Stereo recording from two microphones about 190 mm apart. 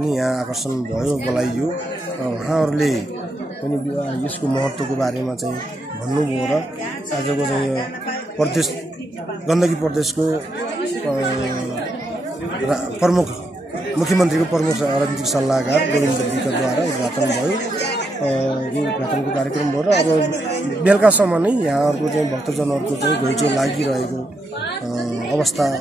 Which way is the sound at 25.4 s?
Centre (ahead or behind).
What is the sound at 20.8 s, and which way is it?
Speech, 5° right (ahead or behind).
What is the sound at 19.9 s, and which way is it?
Speech, 65° left (ahead or behind).